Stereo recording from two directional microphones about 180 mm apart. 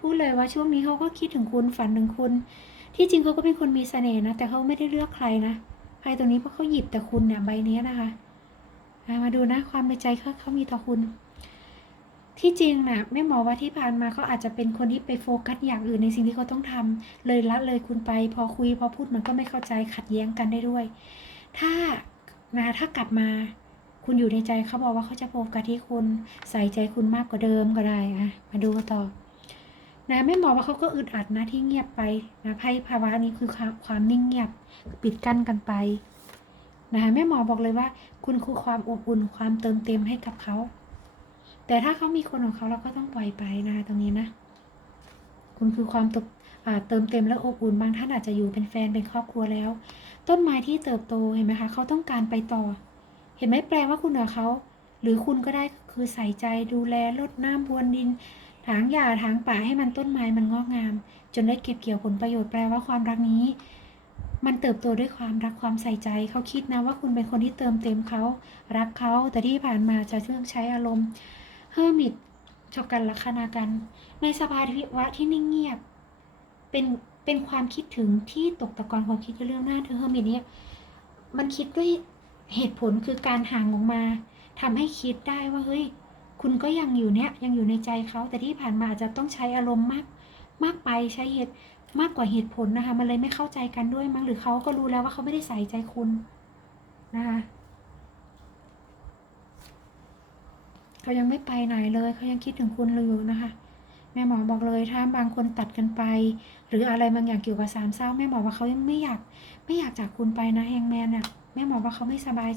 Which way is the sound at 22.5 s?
40° left (ahead or behind).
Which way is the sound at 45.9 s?
40° left (ahead or behind).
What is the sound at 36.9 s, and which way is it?
A woman's voice, 40° left (ahead or behind).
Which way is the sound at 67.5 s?
40° left (ahead or behind).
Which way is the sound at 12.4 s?
40° left (ahead or behind).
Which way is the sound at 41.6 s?
40° left (ahead or behind).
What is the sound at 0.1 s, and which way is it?
A woman's voice, 50° left (ahead or behind).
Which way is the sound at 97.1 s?
15° left (ahead or behind).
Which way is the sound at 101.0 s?
40° left (ahead or behind).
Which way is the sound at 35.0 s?
5° left (ahead or behind).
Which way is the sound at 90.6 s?
35° left (ahead or behind).